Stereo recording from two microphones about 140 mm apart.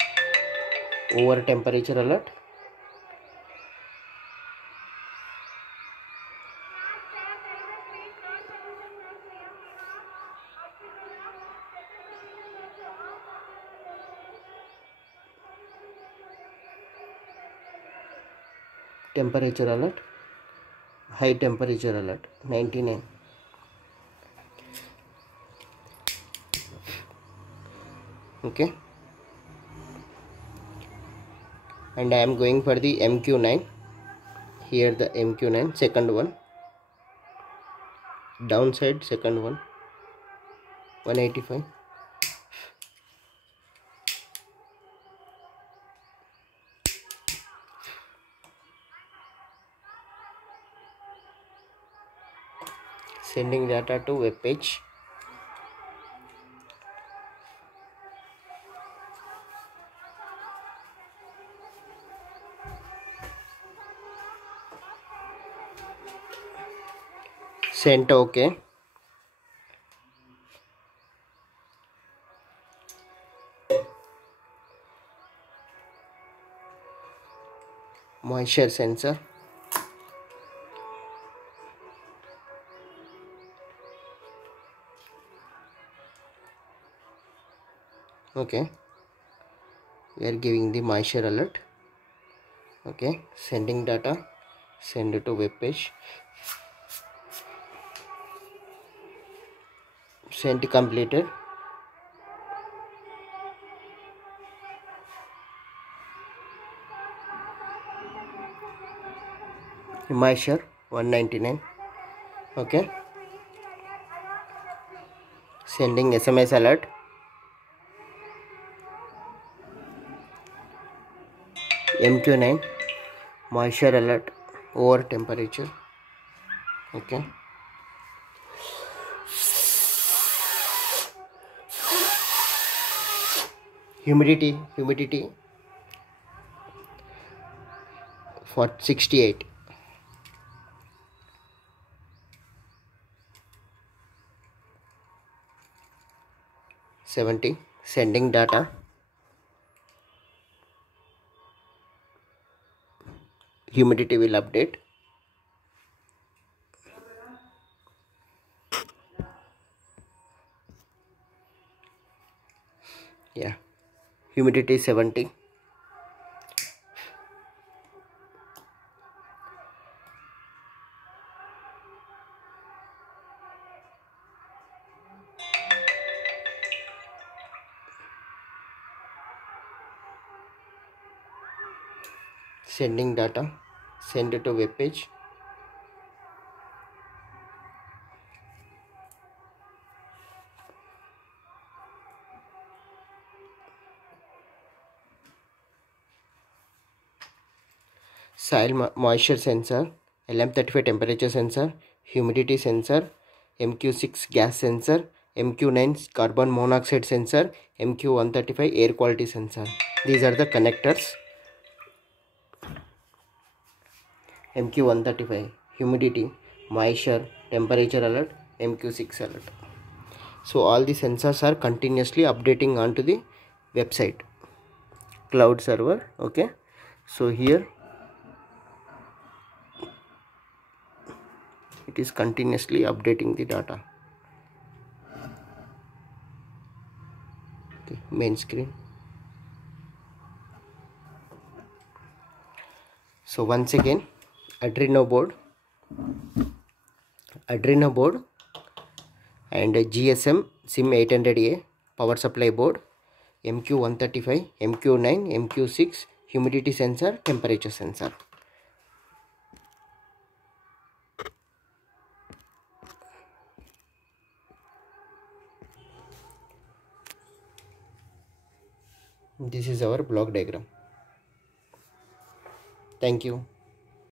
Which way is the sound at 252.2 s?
35° left (ahead or behind).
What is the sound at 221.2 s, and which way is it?
Speech, 50° left (ahead or behind).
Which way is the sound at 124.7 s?
10° left (ahead or behind).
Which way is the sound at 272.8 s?
5° right (ahead or behind).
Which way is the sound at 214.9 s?
35° right (ahead or behind).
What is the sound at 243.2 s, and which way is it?
Speech, 30° left (ahead or behind).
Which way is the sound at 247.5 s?
40° left (ahead or behind).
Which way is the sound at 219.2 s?
25° left (ahead or behind).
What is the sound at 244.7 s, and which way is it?
Speech, 40° left (ahead or behind).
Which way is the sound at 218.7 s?
Centre (ahead or behind).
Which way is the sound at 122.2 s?
25° right (ahead or behind).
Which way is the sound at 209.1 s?
40° left (ahead or behind).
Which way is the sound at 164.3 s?
20° right (ahead or behind).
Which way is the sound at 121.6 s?
40° right (ahead or behind).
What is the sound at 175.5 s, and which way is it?
Music, 40° right (ahead or behind).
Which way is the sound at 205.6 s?
30° left (ahead or behind).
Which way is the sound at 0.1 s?
35° right (ahead or behind).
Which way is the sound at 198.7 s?
40° left (ahead or behind).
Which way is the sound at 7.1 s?
40° left (ahead or behind).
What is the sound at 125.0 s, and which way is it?
Speech, 30° left (ahead or behind).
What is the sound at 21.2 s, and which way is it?
Speech, 45° right (ahead or behind).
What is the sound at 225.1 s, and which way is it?
Speech, 15° right (ahead or behind).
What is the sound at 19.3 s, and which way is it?
Speech, 50° right (ahead or behind).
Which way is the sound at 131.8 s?
5° left (ahead or behind).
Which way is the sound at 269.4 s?
5° right (ahead or behind).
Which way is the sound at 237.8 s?
35° left (ahead or behind).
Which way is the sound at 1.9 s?
40° right (ahead or behind).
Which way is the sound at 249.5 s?
35° left (ahead or behind).